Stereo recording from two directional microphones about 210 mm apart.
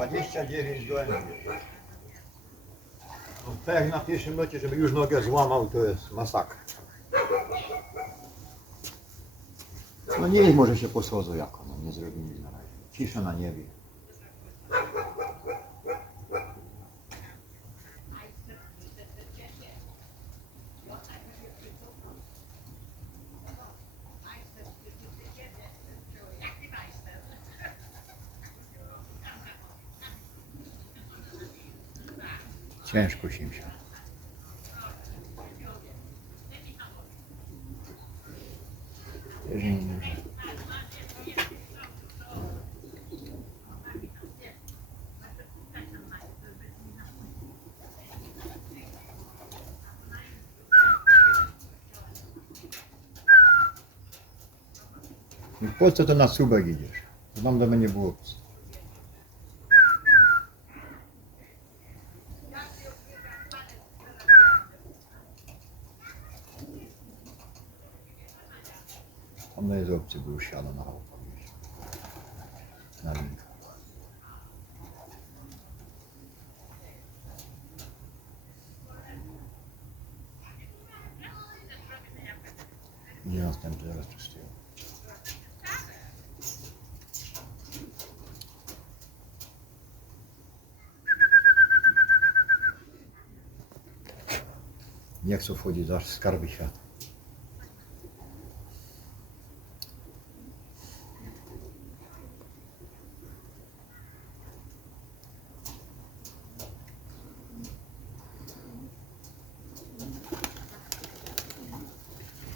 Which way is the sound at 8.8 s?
10° right (ahead or behind).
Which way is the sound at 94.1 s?
25° right (ahead or behind).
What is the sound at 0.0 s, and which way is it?
A man's voice, centre (ahead or behind).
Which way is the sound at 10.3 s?
20° right (ahead or behind).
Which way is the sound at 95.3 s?
45° right (ahead or behind).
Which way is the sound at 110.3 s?
5° right (ahead or behind).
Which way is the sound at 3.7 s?
Centre (ahead or behind).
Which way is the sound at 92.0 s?
45° right (ahead or behind).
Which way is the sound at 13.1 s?
15° right (ahead or behind).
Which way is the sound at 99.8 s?
45° right (ahead or behind).